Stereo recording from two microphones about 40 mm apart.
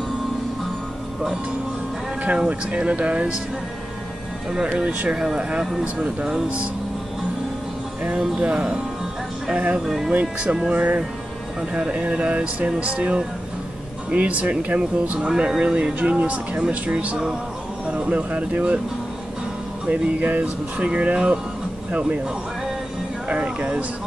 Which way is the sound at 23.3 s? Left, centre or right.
Right.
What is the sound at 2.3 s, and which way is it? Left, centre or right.
Speech, right.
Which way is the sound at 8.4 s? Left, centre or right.
Right.